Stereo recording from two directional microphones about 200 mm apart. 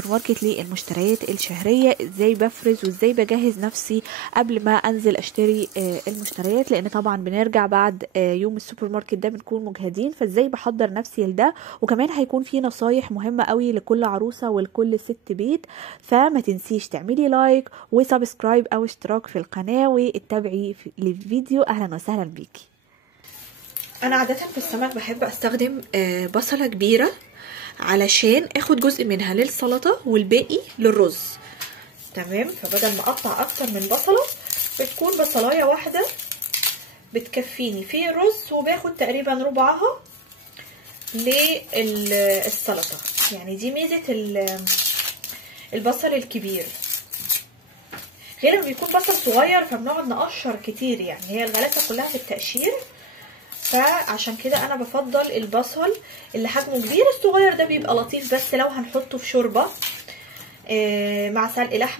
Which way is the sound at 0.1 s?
55° right (ahead or behind).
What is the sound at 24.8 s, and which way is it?
Speech, 45° right (ahead or behind).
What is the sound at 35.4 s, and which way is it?
Speech, 45° right (ahead or behind).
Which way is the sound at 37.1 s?
45° right (ahead or behind).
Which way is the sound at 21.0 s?
35° right (ahead or behind).